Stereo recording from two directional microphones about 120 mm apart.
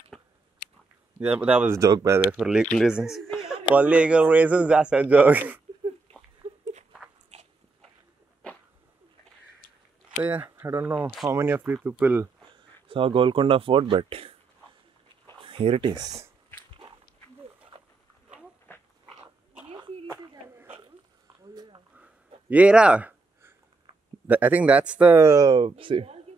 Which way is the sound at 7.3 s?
65° right (ahead or behind).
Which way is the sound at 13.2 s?
45° right (ahead or behind).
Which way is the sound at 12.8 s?
45° right (ahead or behind).